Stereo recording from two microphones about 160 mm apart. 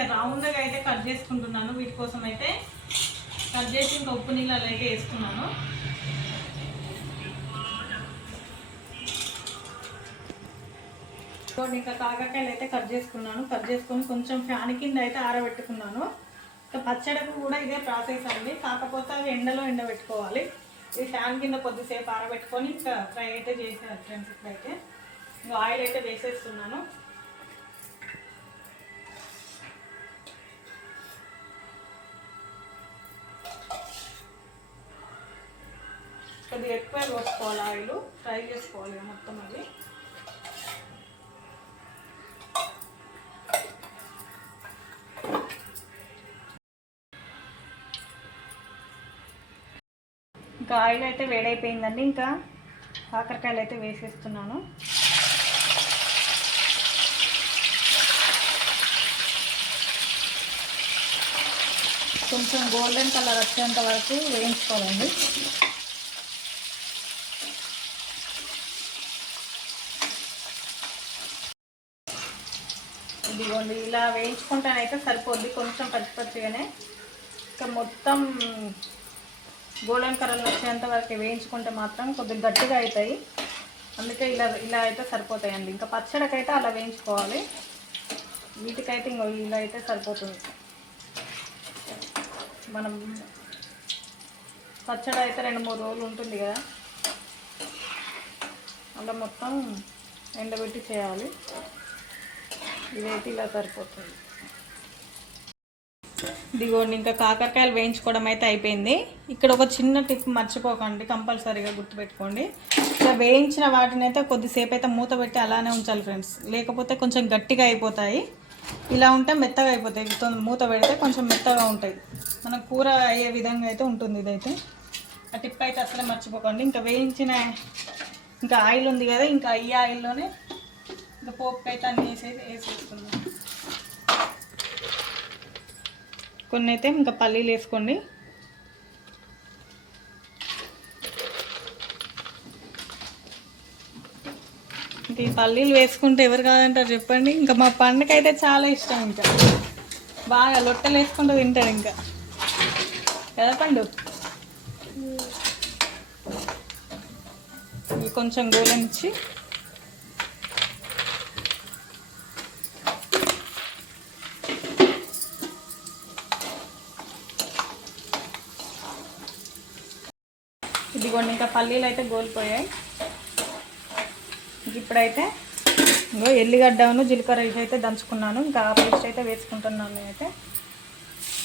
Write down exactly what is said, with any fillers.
రౌండ్గా అయితే కట్ చేసుకుంటున్నాను. వీటి కోసం అయితే కట్ చేసి ఇంకా ఉప్పు నీళ్ళలో అయితే వేసుకున్నాను. ఇంకా కాకరకాయలు అయితే కట్ చేసుకున్నాను. కట్ చేసుకొని కొంచెం ఫ్యాన్ కింద అయితే ఆరబెట్టుకున్నాను. ఇంకా పచ్చడికి కూడా ఇదే ప్రాసెస్ అండి, కాకపోతే అవి ఎండలో ఎండబెట్టుకోవాలి. ఈ ఫ్యాన్ కింద కొద్దిసేపు ఆరబెట్టుకొని ఇంకా ఫ్రై అయితే చేసేది ఫ్రెండ్స్. ఇప్పుడైతే ఇంకా ఆయిల్ అయితే వేసేస్తున్నాను. కొద్దిగా ఎక్కువ పోసుకోవాలి, ఆయిల్ ఫ్రై చేసుకోవాలి మొత్తం. అది ఇంకా ఆయిల్ అయితే వేడైపోయిందండి. ఇంకా కాకరకాయలు అయితే వేసేస్తున్నాను. కొంచెం గోల్డెన్ కలర్ వచ్చేంత వరకు వేయించుకోవాలండి. ఇదిగోండి ఇలా వేయించుకుంటానైతే సరిపోద్ది, కొంచెం పచ్చి పచ్చిగానే. ఇంకా మొత్తం గోల్డెన్ కలర్ వచ్చేంత వరకు వేయించుకుంటే మాత్రం కొద్దిగా గట్టిగా అవుతాయి. అందుకే ఇలా ఇలా అయితే సరిపోతాయండి. ఇంకా పచ్చడికైతే అలా వేయించుకోవాలి, వీటికైతే ఇంకో ఇలా అయితే సరిపోతుంది. మనం పచ్చడి అయితే రెండు మూడు రోజులు ఉంటుంది కదా, అలా మొత్తం ఎండబెట్టి చేయాలి. ఇదైతే ఇలా సరిపోతుంది. ఇదిగోండి ఇంకా కాకరకాయలు వేయించుకోవడం అయితే అయిపోయింది. ఇక్కడ ఒక చిన్న టిప్ మర్చిపోకండి, కంపల్సరీగా గుర్తుపెట్టుకోండి. ఇలా వేయించిన వాటిని అయితే కొద్దిసేపు అయితే మూత పెట్టి అలానే ఉంచాలి ఫ్రెండ్స్, లేకపోతే కొంచెం గట్టిగా అయిపోతాయి. ఇలా ఉంటే మెత్తగా అయిపోతాయి, మూత పెడితే కొంచెం మెత్తగా ఉంటాయి. మన కూర అయ్యే విధంగా అయితే ఉంటుంది. ఇదైతే ఆ టిప్ అయితే అసలే మర్చిపోకండి. ఇంకా వేయించిన ఇంకా ఆయిల్ ఉంది కదా, ఇంకా ఈ ఆయిల్లోనే ఇంకా పోపుకి అయితే అన్నీ వేసేసి వేసేసుకుందాం. కొన్ని అయితే ఇంకా పల్లీలు వేసుకోండి. ఇంకా ఈ పల్లీలు వేసుకుంటే ఎవరు కాదంటారు చెప్పండి. ఇంకా మా పండుకైతే చాలా ఇష్టం, ఇంకా బాగా లొట్టలు వేసుకుంటూ తింటాడు ఇంకా కదా పండు. కొంచెం గోలించి ఇదిగోండి ఇంకా పల్లీలు అయితే గోలిపోయాయి. ఇప్పుడైతే ఇంకో ఎల్లిగడ్డను జీలకర్ర అయితే దంచుకున్నాను. ఇంకా ఆ పేస్ట్ అయితే వేసుకుంటున్నాను నేనైతే.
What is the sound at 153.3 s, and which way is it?
Speech, 40° right (ahead or behind).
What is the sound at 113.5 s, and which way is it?
A woman's voice, 35° right (ahead or behind).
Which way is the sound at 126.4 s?
50° right (ahead or behind).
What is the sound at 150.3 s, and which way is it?
Speech, 35° right (ahead or behind).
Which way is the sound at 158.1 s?
35° right (ahead or behind).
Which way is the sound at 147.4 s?
45° right (ahead or behind).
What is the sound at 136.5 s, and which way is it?
Speech, 50° right (ahead or behind).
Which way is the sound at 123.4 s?
35° right (ahead or behind).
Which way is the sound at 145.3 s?
50° right (ahead or behind).